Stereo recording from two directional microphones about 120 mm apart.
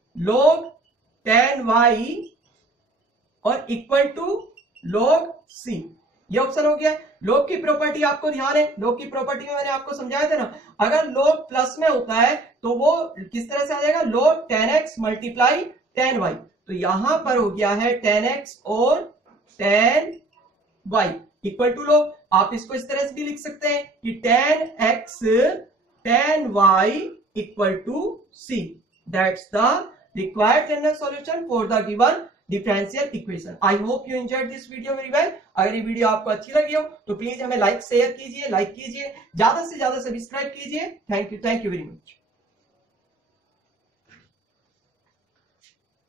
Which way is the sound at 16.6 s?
20° left (ahead or behind).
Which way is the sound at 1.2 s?
20° left (ahead or behind).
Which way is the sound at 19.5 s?
20° left (ahead or behind).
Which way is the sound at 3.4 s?
15° left (ahead or behind).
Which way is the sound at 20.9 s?
20° left (ahead or behind).